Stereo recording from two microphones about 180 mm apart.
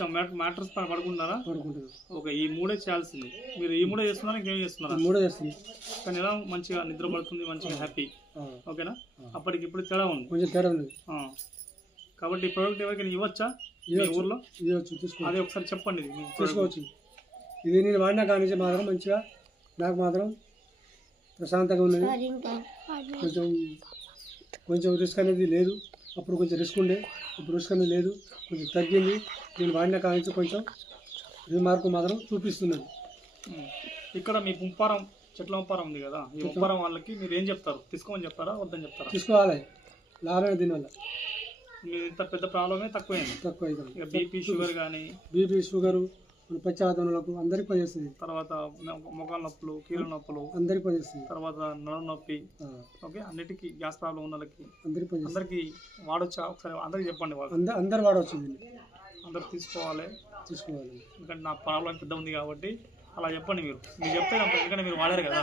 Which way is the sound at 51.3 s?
Centre (ahead or behind).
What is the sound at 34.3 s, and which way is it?
Speech, 20° left (ahead or behind).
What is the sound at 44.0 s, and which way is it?
A man's voice, 20° left (ahead or behind).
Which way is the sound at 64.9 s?
10° left (ahead or behind).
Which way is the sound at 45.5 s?
Centre (ahead or behind).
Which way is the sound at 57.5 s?
10° right (ahead or behind).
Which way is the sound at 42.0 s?
25° left (ahead or behind).